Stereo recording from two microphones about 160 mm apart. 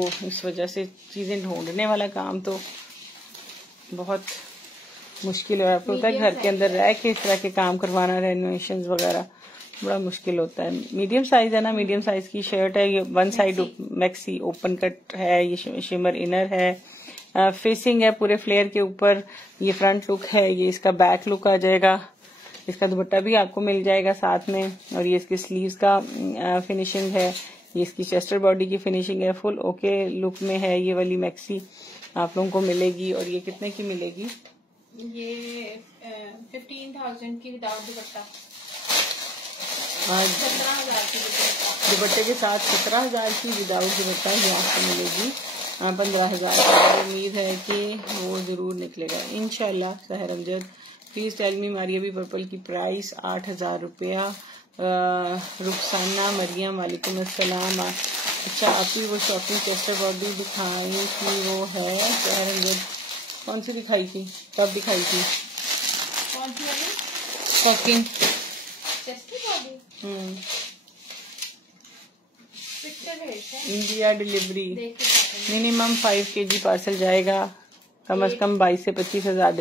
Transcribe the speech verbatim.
इस वजह से चीज़ें ढूंढने वाला काम तो बहुत मुश्किल है। आपको पता है घर के अंदर रह के इस तरह के काम करवाना, रेनोवेशंस वगैरह बड़ा मुश्किल होता है। मीडियम साइज है ना, मीडियम साइज की शर्ट है ये, one side maxi open cut है, ये शिमर इनर है, फेसिंग है पूरे फ्लेयर के ऊपर, ये फ्रंट लुक है, ये इसका बैक लुक आ जाएगा, इसका दुपट्टा भी आपको मिल जाएगा साथ में, और ये इसके स्लीव्स का फिनिशिंग है, ये इसकी चेस्टर बॉडी की फिनिशिंग है, फुल ओके लुक में है ये वाली मैक्सी आप लोगों को मिलेगी। और ये कितने की मिलेगी? ये फिफ्टीन थाउजेंड की विदाउट दुपट्टा, सत्रह हजार की दुपट्टे के साथ सत्रह हजार की विदाउट दुपट्टा ये आपको मिलेगी पंद्रह हजार। उम्मीद है कि वो जरूर निकलेगा इंशाल्लाह। सहर Amjad please tell me Maria भी पर्पल की प्राइस आठ हजार रुपया। रुखसाना मरियम वालेकुम अस्सलाम। अच्छा आप ही वो शॉपिंग चेस्टर बॉडी दिखाई थी वो है सहर अमजद, कौन सी दिखाई थी, कब दिखाई थी? कौन सी वाली शॉपिंग चेस्टर बॉडी? हम्म इंडिया डिलीवरी मिनिमम फाइव के जी पार्सल जाएगा, कम अज कम बाईस से पच्चीस हजार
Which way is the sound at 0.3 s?
5° left (ahead or behind).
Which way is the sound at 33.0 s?
Centre (ahead or behind).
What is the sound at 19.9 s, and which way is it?
Speech, 20° left (ahead or behind).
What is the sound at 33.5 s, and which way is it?
Speech, 15° right (ahead or behind).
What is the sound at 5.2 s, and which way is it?
Speech, 20° left (ahead or behind).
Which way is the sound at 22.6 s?
20° left (ahead or behind).